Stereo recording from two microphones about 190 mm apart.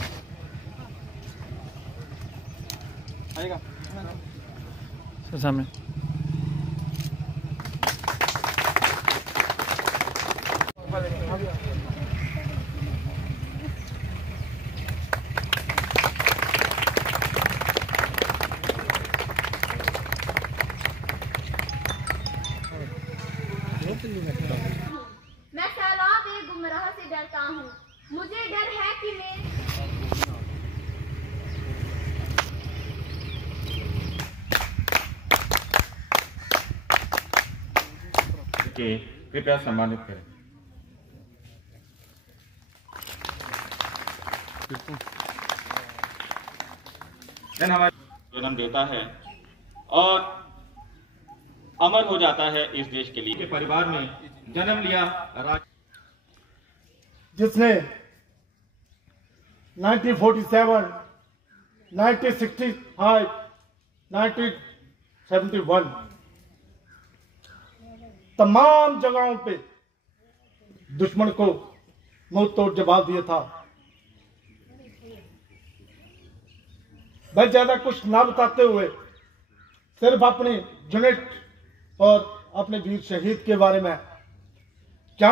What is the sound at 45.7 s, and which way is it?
Applause, 25° right (ahead or behind).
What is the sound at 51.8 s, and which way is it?
A man's voice, 25° right (ahead or behind).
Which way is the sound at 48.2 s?
25° right (ahead or behind).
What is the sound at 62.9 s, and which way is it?
A man's voice, 15° right (ahead or behind).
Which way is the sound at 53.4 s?
65° right (ahead or behind).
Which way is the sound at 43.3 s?
25° right (ahead or behind).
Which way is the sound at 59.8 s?
10° right (ahead or behind).